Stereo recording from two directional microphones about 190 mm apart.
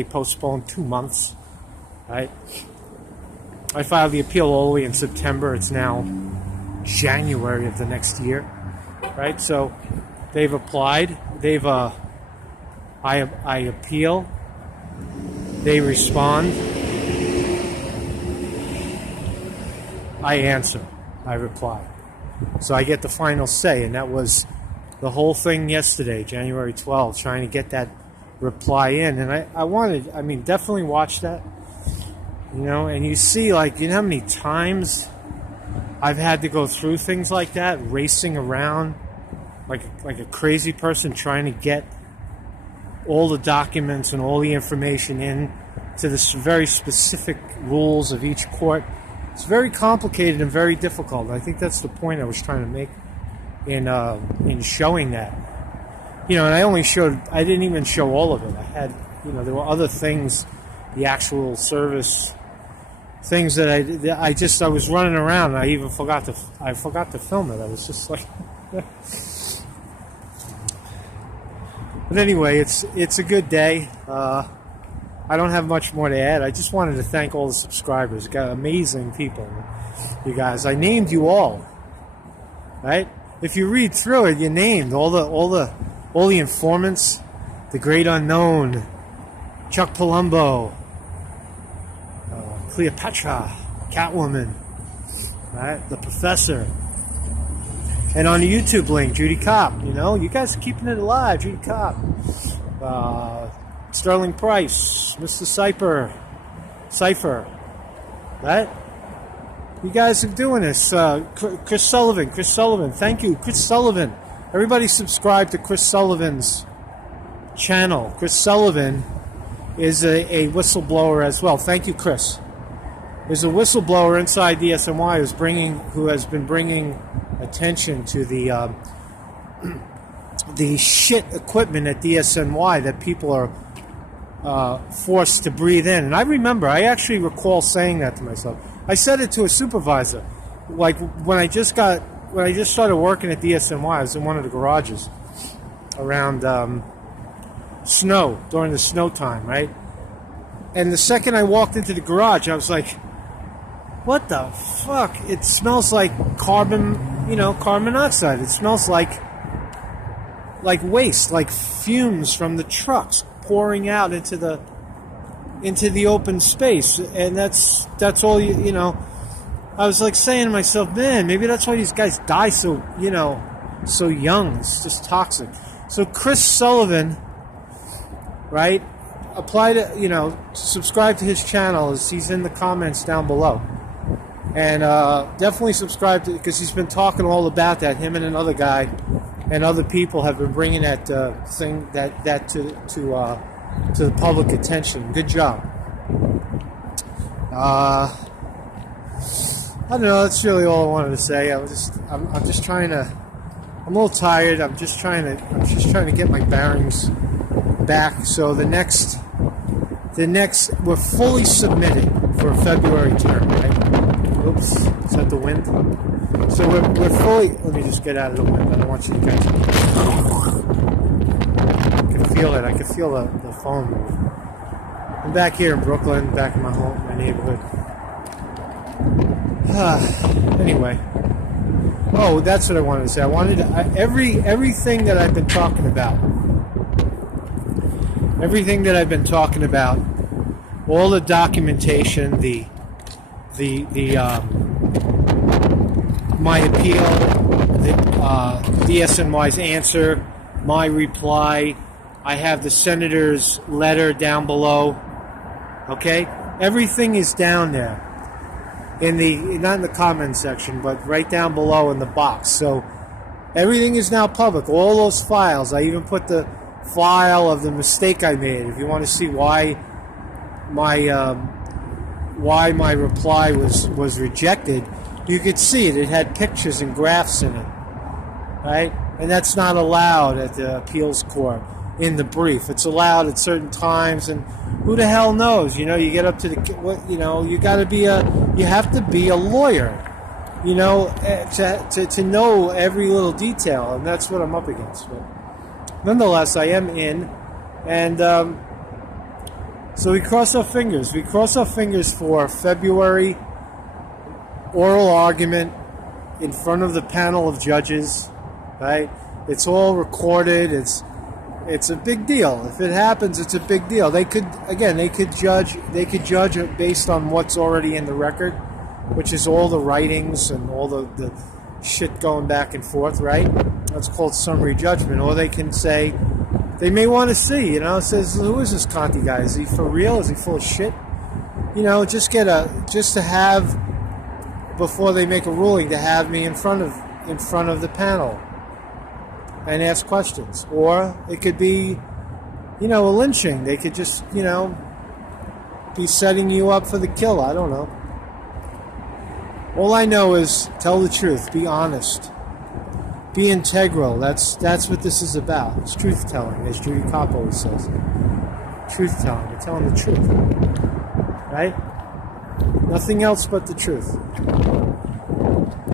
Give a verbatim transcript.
postponed two months, right? I filed the appeal all the way in September. It's now January of the next year, right? So they've applied. They've, uh, I, I appeal. They respond. I answer. I reply. So I get the final say, and that was the whole thing yesterday, January twelfth, trying to get that reply in. And I, I wanted, I mean, definitely watch that, you know, and you see, like, you know how many times I've had to go through things like that, racing around like, like a crazy person trying to get all the documents and all the information in to the very specific rules of each court. It's very complicated and very difficult. I think that's the point I was trying to make in uh, in showing that. You know, and I only showed, I didn't even show all of it. I had, you know, there were other things, the actual service things that I, I just, I was running around. And I even forgot to, I forgot to film it. I was just like, but anyway, it's, it's a good day. Uh, I don't have much more to add. I just wanted to thank all the subscribers. Got amazing people, you guys. I named you all, right? If you read through it, you named all the, all the, all the informants, the Great Unknown, Chuck Palumbo, uh, Cleopatra, Catwoman, right? The Professor. And on the YouTube link, Judy Kopp, you know, you guys are keeping it alive, Judy Kopp. Uh, Sterling Price, Mister Cypher, Cypher, right? You guys are doing this. Uh, Chris Sullivan, Chris Sullivan, thank you, Chris Sullivan. Everybody subscribe to Chris Sullivan's channel. Chris Sullivan is a, a whistleblower as well. Thank you, Chris. There's a whistleblower inside D S M Y who's bringing, who has been bringing attention to the uh, the shit equipment at D S N Y that people are uh, forced to breathe in. And I remember, I actually recall saying that to myself. I said it to a supervisor, like when I just got, when I just started working at D S N Y. I was in one of the garages around um, snow, during the snow time, right? And the second I walked into the garage, I was like, what the fuck? It smells like carbon, you know, carbon monoxide. It smells like, like waste, like fumes from the trucks pouring out into the, into the open space. And that's, that's all you, you know, I was like saying to myself, man, maybe that's why these guys die so, you know, so young. It's just toxic. So Chris Sullivan, right, apply to, you know, subscribe to his channel. He's in the comments down below. And uh, definitely subscribe to, because he's been talking all about that. Him and another guy and other people have been bringing that uh, thing, that that to to uh, to the public attention. Good job. Uh, I don't know. That's really all I wanted to say. I'm just, I'm, I'm just trying to. I'm a little tired. I'm just trying to. I'm just trying to get my bearings back. So the next, the next, we're fully submitted for a February term, right? Oops, is that the wind? So we're we're fully. Let me just get out of the wind. I don't want you guys to. I can feel it. I can feel the the foam move. I'm back here in Brooklyn, back in my home, my neighborhood. Anyway, oh, that's what I wanted to say. I wanted to, I, every everything that I've been talking about, everything that I've been talking about, all the documentation, the the the um, my appeal, the uh, D S N Y's answer, my reply. I have the senator's letter down below. Okay, everything is down there. In the, not in the comment section, but right down below in the box. So everything is now public. All those files. I even put the file of the mistake I made. If you want to see why my um, why my reply was was rejected, you could see it. It had pictures and graphs in it, right? And that's not allowed at the appeals court in the brief. It's allowed at certain times, and who the hell knows? You know, you get up to the, what you know, you got to be a, you have to be a lawyer, you know, to, to to know every little detail, and that's what I'm up against. But nonetheless, I am in, and um, so we cross our fingers. We cross our fingers for February oral argument in front of the panel of judges, right? It's all recorded. It's It's a big deal. If it happens, it's a big deal. They could, again, they could judge. They could judge it based on what's already in the record, which is all the writings and all the, the shit going back and forth, right? That's called summary judgment. Or they can say, they may want to see, you know, it says, who is this Conti guy? Is he for real? Is he full of shit? You know, just get a, just to have, before they make a ruling, to have me in front of, in front of the panel and ask questions. Or it could be, you know, a lynching. They could just, you know, be setting you up for the kill. I don't know. All I know is tell the truth. Be honest. Be integral. That's that's what this is about. It's truth-telling, as Judy Kopp always says. Truth-telling. You're telling the truth. Right? Nothing else but the truth.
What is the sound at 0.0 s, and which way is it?
Speech, 10° right (ahead or behind).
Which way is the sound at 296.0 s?
20° right (ahead or behind).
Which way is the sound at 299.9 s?
15° right (ahead or behind).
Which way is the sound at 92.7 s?
10° right (ahead or behind).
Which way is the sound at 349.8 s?
15° right (ahead or behind).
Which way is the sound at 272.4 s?
15° right (ahead or behind).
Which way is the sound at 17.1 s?
45° left (ahead or behind).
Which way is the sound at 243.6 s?
5° right (ahead or behind).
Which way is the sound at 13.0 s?
10° right (ahead or behind).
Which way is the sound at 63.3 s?
15° right (ahead or behind).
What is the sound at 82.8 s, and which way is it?
Speech, 10° right (ahead or behind).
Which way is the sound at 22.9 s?
15° right (ahead or behind).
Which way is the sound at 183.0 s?
15° right (ahead or behind).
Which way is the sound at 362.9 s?
15° right (ahead or behind).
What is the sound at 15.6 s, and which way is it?
Speech, 10° right (ahead or behind).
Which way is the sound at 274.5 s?
15° right (ahead or behind).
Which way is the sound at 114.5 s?
15° right (ahead or behind).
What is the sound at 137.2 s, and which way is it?
A man's voice, 15° right (ahead or behind).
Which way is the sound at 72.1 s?
15° right (ahead or behind).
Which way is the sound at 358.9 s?
15° right (ahead or behind).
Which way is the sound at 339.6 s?
15° right (ahead or behind).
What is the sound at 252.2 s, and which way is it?
Speech, 5° right (ahead or behind).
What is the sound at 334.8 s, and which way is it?
Speech, 20° right (ahead or behind).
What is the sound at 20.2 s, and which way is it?
Speech, 10° right (ahead or behind).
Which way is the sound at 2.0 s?
15° right (ahead or behind).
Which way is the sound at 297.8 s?
10° right (ahead or behind).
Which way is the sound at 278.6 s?
15° right (ahead or behind).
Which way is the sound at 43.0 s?
10° right (ahead or behind).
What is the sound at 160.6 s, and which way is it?
Speech, 15° right (ahead or behind).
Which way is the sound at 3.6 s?
10° right (ahead or behind).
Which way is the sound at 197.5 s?
15° right (ahead or behind).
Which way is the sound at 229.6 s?
15° right (ahead or behind).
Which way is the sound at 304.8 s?
20° right (ahead or behind).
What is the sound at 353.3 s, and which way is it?
Speech, 20° right (ahead or behind).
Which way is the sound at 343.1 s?
15° right (ahead or behind).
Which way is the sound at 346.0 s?
20° right (ahead or behind).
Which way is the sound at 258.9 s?
15° right (ahead or behind).